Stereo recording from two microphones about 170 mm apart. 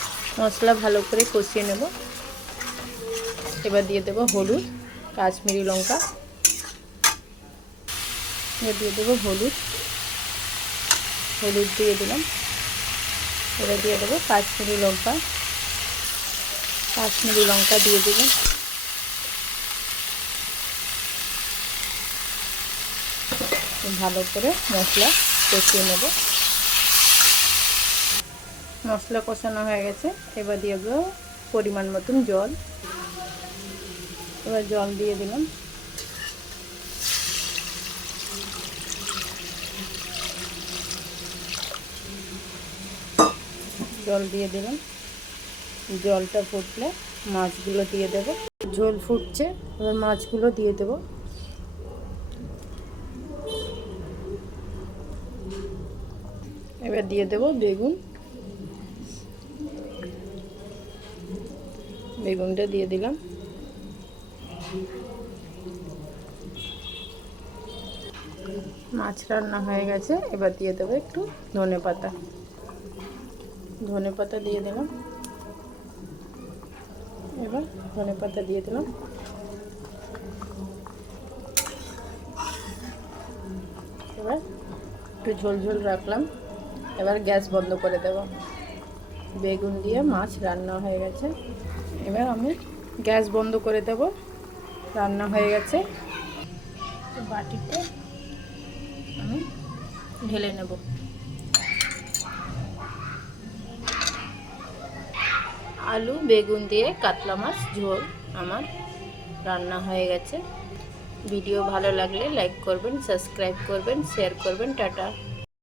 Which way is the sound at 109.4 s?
5° left (ahead or behind).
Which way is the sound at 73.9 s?
30° right (ahead or behind).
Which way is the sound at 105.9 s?
5° left (ahead or behind).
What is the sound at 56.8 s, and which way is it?
A woman's voice, 10° right (ahead or behind).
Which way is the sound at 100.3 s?
5° right (ahead or behind).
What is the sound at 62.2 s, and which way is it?
A woman's voice, 10° right (ahead or behind).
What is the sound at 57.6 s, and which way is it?
Speech, 30° right (ahead or behind).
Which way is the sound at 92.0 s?
5° right (ahead or behind).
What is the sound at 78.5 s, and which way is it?
A woman's voice, 30° right (ahead or behind).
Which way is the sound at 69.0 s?
20° right (ahead or behind).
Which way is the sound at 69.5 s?
20° right (ahead or behind).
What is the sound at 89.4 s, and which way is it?
A woman's voice, 25° right (ahead or behind).